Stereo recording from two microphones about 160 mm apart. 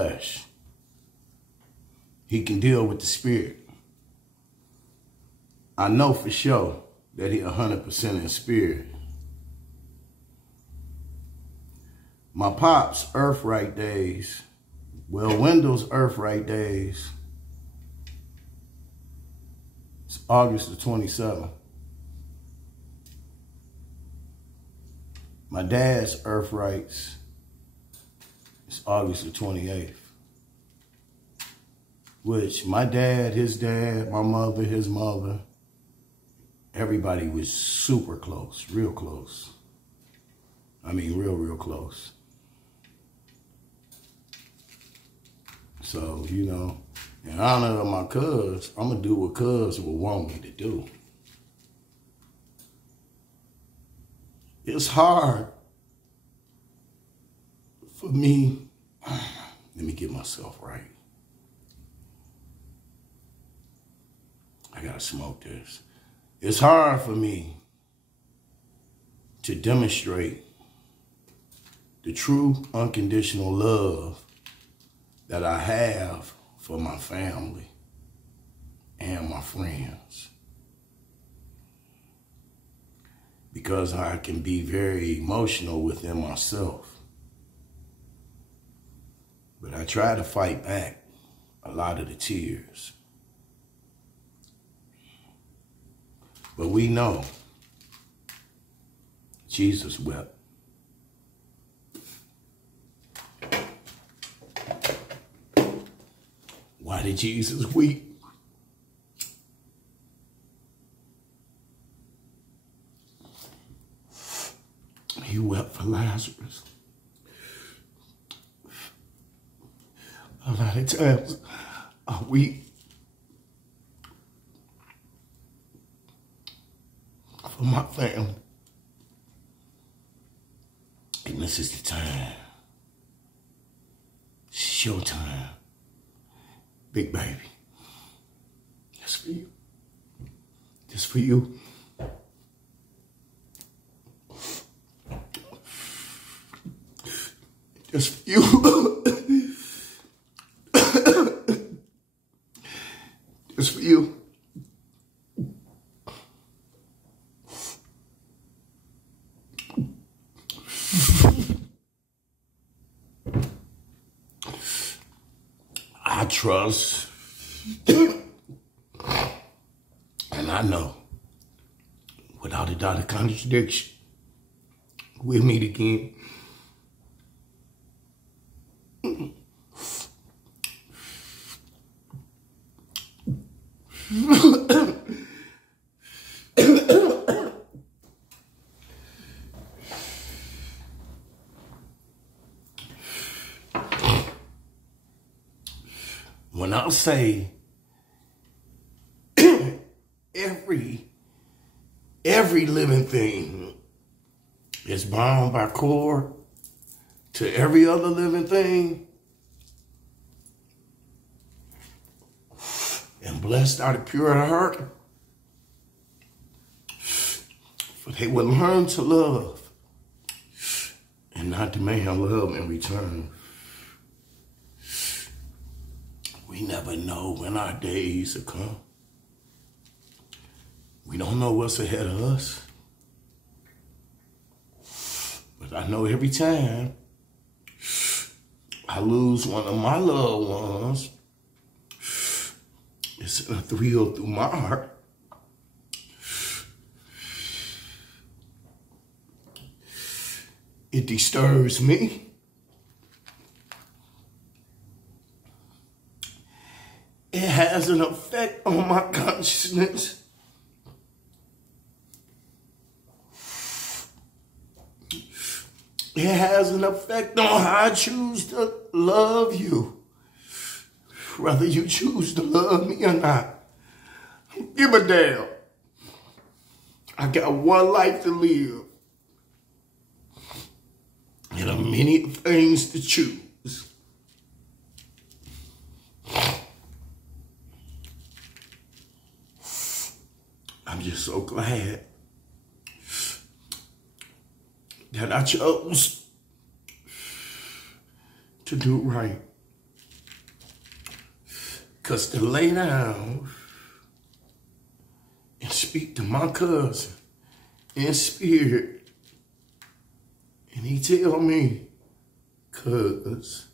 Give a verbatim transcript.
flesh. He can deal with the spirit. I know for sure that he one hundred percent in spirit. My pop's Earthright days, well, Wendell's Earthright days, it's August the twenty-seventh. My dad's Earthrights, it's August the twenty-eighth. Which my dad, his dad, my mother, his mother, everybody was super close, real close. I mean, real, real close. So, you know, in honor of my cuz, I'm going to do what cuz will want me to do. It's hard for me. Let me get myself right. I got to smoke this. It's hard for me to demonstrate the true unconditional love that I have for my family and my friends. Because I can be very emotional within myself. But I try to fight back a lot of the tears. But we know Jesus wept. Why did Jesus weep? He wept for Lazarus. A lot of times I weep for my family. And this is the time. It's your time. Big baby. Just for you. Just for you. Just for you. Just for you. I trust, and I know, without a doubt of contradiction, we'll meet again. When I say every, every living thing is bound by cord to every other living thing, and blessed are the pure in heart, for they will learn to love and not demand love in return. We never know when our days will come. We don't know what's ahead of us. But I know every time I lose one of my loved ones, it's a thrill through my heart. It disturbs me. It has an effect on my consciousness. It has an effect on how I choose to love you, whether you choose to love me or not. Give a damn. I got one life to live. There are many things to choose. I'm just so glad that I chose to do right. Because to lay down and speak to my cousin in spirit, and he tell me, cuz,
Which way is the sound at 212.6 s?
5° left (ahead or behind).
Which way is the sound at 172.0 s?
5° right (ahead or behind).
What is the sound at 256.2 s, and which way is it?
Finger snapping, centre (ahead or behind).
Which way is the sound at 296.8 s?
Centre (ahead or behind).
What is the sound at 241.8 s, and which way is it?
Gasp, 5° right (ahead or behind).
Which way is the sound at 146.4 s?
10° right (ahead or behind).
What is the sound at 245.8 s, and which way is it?
Rub, centre (ahead or behind).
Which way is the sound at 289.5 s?
Centre (ahead or behind).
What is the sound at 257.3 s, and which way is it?
Speech, centre (ahead or behind).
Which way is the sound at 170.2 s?
5° right (ahead or behind).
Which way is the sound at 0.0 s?
10° right (ahead or behind).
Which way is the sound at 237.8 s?
Centre (ahead or behind).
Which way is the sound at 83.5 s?
5° right (ahead or behind).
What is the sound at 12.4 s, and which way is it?
Speech, 10° right (ahead or behind).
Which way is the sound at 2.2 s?
5° right (ahead or behind).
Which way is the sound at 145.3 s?
Centre (ahead or behind).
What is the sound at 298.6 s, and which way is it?
Speech, 5° right (ahead or behind).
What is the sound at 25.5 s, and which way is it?
Speech, 10° right (ahead or behind).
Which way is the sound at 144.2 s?
Centre (ahead or behind).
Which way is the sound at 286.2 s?
Centre (ahead or behind).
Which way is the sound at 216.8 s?
10° right (ahead or behind).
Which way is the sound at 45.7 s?
5° right (ahead or behind).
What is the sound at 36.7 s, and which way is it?
Speech, 10° right (ahead or behind).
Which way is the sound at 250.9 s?
Centre (ahead or behind).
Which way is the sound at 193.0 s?
10° right (ahead or behind).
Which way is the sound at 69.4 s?
Centre (ahead or behind).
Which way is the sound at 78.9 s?
Centre (ahead or behind).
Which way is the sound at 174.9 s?
5° right (ahead or behind).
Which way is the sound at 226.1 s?
Centre (ahead or behind).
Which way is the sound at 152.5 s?
5° right (ahead or behind).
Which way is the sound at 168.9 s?
20° right (ahead or behind).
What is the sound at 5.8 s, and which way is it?
Speech, 10° right (ahead or behind).